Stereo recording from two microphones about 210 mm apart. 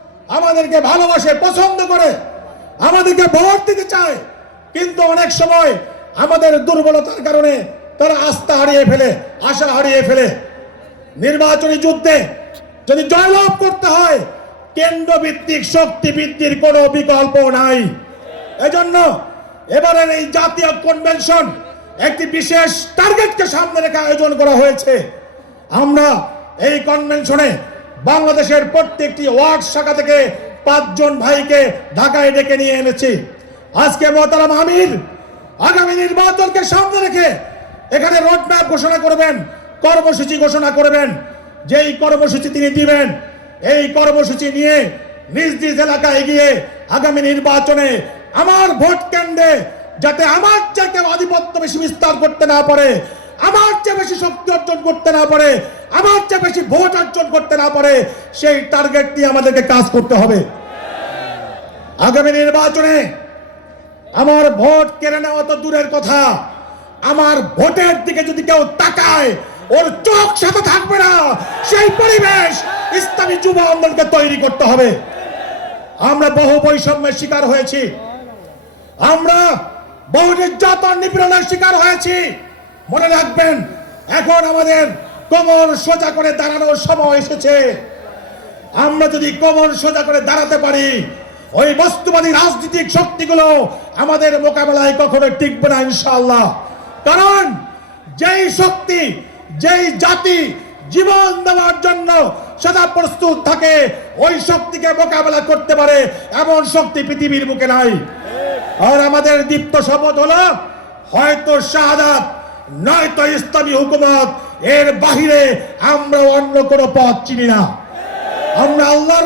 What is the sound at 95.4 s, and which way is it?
A man's voice, 50° left (ahead or behind).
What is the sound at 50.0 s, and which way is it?
A man's voice, 50° left (ahead or behind).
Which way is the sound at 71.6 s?
55° left (ahead or behind).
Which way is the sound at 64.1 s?
45° left (ahead or behind).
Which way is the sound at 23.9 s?
50° left (ahead or behind).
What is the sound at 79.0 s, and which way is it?
A man's voice, 50° left (ahead or behind).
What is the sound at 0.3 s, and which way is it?
A man's voice, 50° left (ahead or behind).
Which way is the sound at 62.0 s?
50° left (ahead or behind).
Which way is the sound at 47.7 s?
50° left (ahead or behind).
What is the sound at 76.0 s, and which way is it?
A man's voice, 50° left (ahead or behind).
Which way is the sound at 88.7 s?
50° left (ahead or behind).